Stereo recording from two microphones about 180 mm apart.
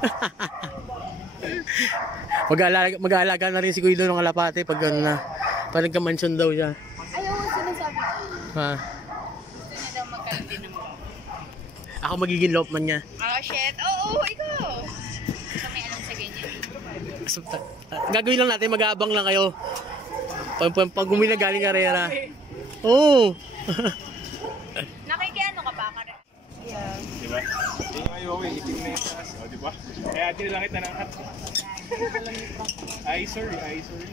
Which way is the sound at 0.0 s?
10° right (ahead or behind).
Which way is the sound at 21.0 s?
15° right (ahead or behind).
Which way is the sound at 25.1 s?
50° right (ahead or behind).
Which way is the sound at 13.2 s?
55° right (ahead or behind).